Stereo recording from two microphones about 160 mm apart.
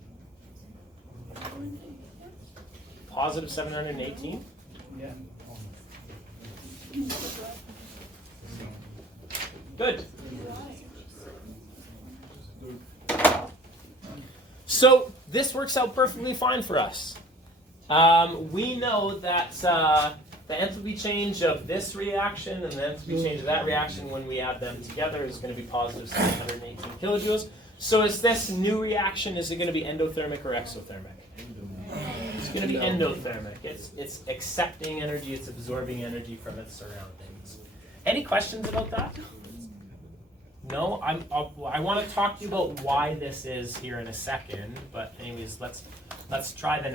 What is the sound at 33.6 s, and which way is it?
Speech, 25° left (ahead or behind).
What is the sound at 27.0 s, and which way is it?
Speech, 30° left (ahead or behind).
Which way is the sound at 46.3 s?
10° right (ahead or behind).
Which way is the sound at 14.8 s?
30° left (ahead or behind).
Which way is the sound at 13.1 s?
10° left (ahead or behind).